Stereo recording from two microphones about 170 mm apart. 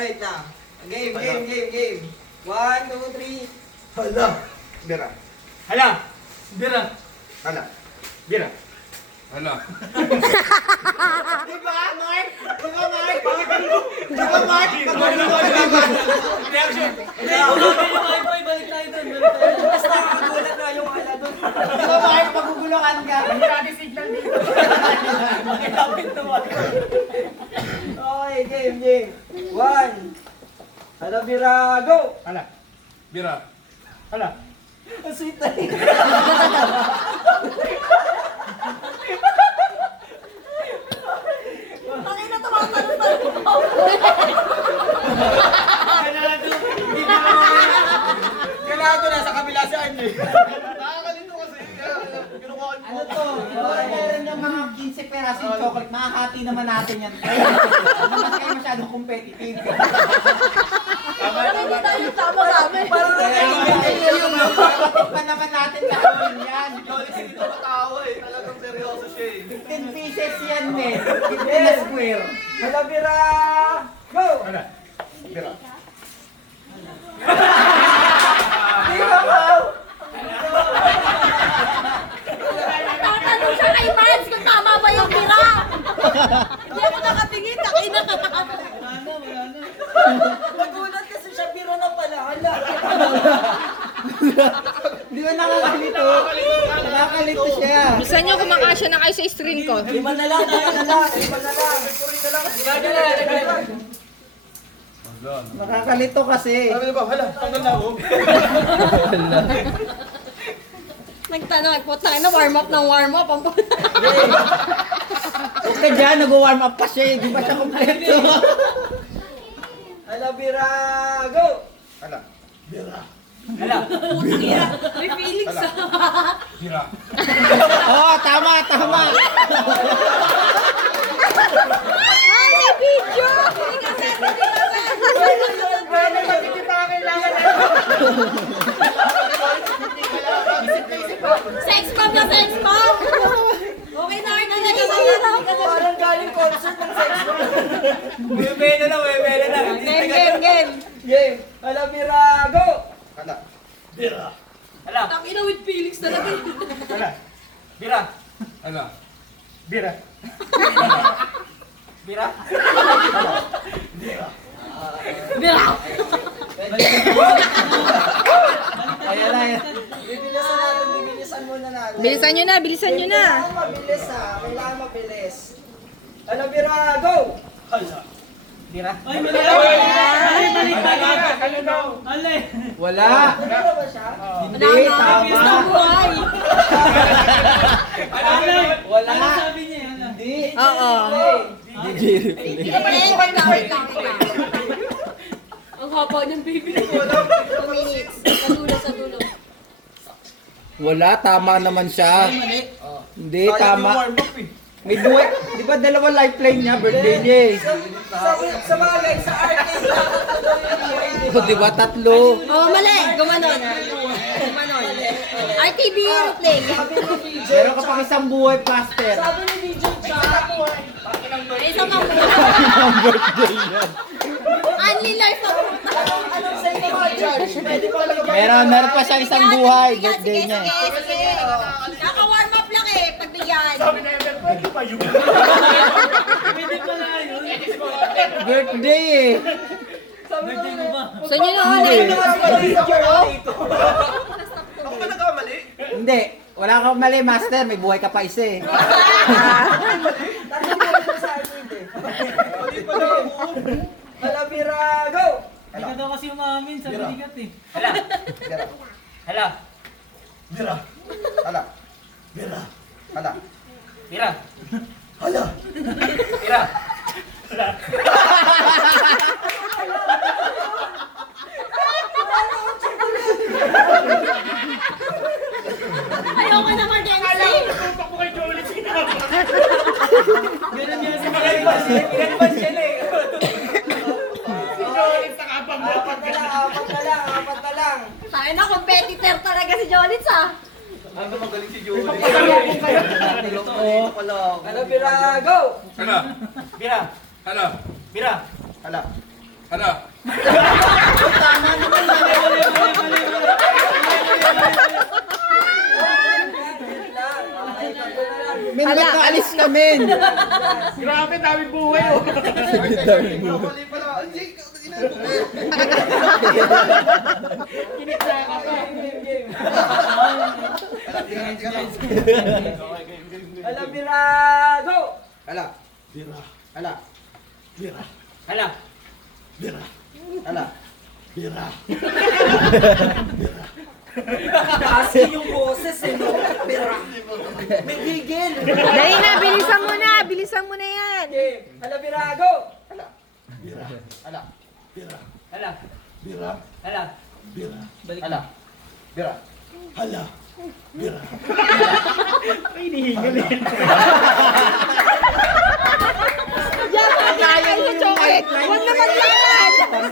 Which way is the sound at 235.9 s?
25° left (ahead or behind).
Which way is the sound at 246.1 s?
60° right (ahead or behind).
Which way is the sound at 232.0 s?
70° left (ahead or behind).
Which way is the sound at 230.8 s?
65° left (ahead or behind).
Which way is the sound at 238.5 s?
55° right (ahead or behind).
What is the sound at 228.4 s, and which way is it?
A man's voice, 50° right (ahead or behind).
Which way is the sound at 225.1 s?
90° left.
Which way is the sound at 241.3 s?
30° left (ahead or behind).